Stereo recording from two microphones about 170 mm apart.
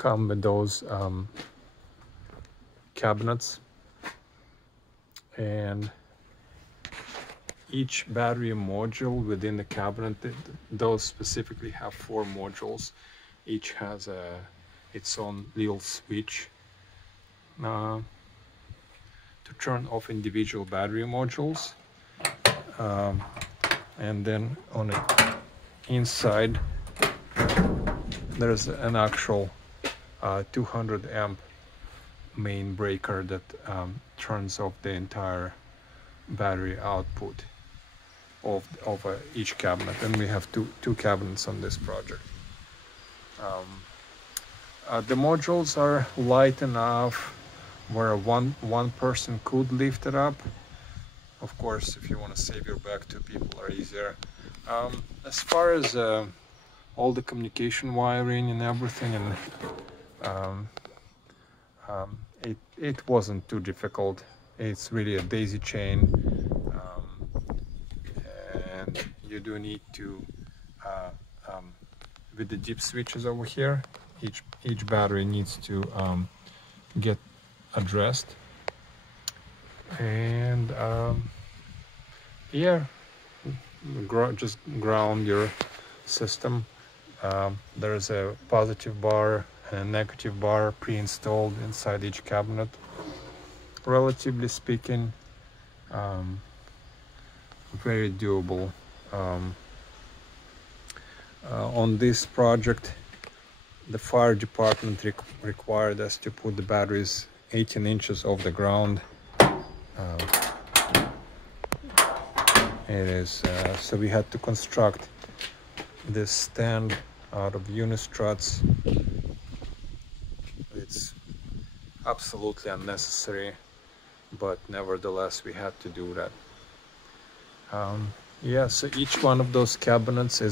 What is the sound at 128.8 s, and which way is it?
Speech, 30° left (ahead or behind).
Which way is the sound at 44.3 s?
5° left (ahead or behind).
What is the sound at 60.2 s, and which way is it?
Speech, 5° left (ahead or behind).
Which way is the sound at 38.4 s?
15° left (ahead or behind).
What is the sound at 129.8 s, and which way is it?
Speech, 20° left (ahead or behind).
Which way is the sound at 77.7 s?
35° right (ahead or behind).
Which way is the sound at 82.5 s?
5° right (ahead or behind).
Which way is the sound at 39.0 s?
Centre (ahead or behind).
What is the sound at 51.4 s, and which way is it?
Speech, 5° right (ahead or behind).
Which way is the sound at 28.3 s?
15° left (ahead or behind).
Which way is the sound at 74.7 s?
20° right (ahead or behind).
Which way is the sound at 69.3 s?
5° right (ahead or behind).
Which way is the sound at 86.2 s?
40° left (ahead or behind).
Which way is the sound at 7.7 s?
Centre (ahead or behind).